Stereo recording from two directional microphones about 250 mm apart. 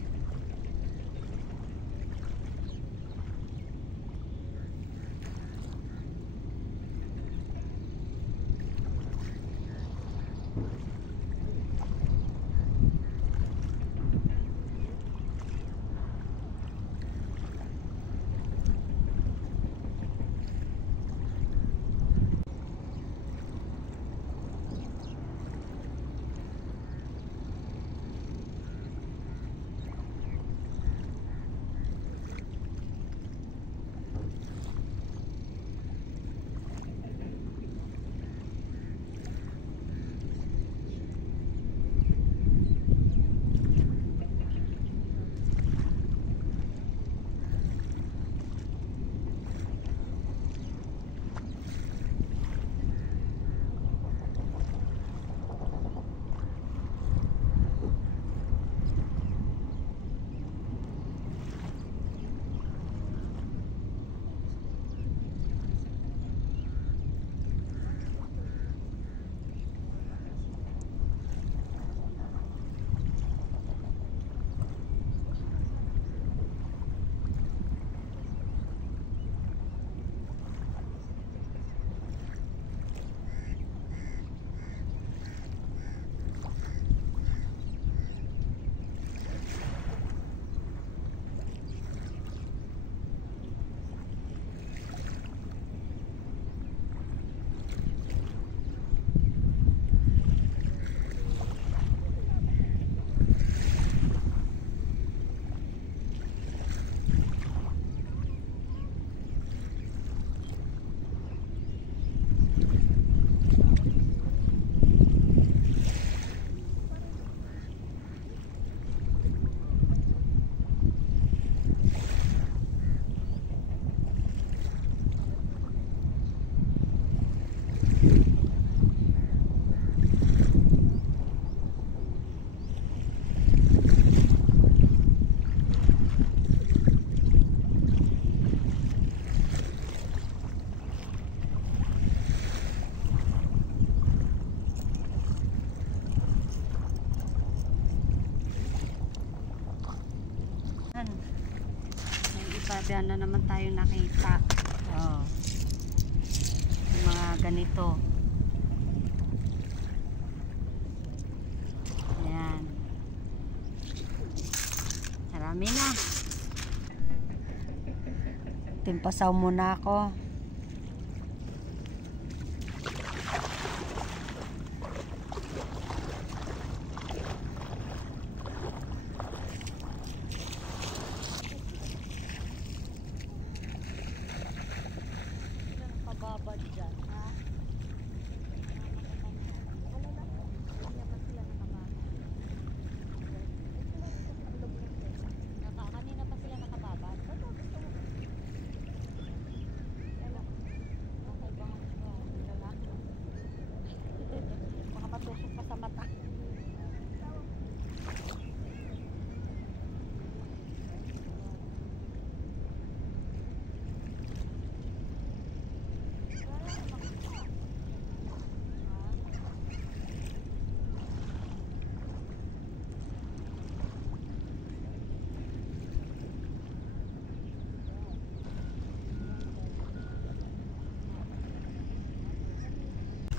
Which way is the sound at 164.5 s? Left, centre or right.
Centre.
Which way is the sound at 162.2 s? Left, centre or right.
Centre.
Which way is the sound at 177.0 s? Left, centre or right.
Centre.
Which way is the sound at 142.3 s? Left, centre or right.
Right.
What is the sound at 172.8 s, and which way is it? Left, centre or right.
Boat, centre.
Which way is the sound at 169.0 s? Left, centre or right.
Centre.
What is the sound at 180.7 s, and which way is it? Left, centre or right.
Vehicle, right.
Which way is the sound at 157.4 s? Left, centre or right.
Centre.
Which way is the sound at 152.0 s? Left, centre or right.
Centre.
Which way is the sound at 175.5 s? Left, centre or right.
Centre.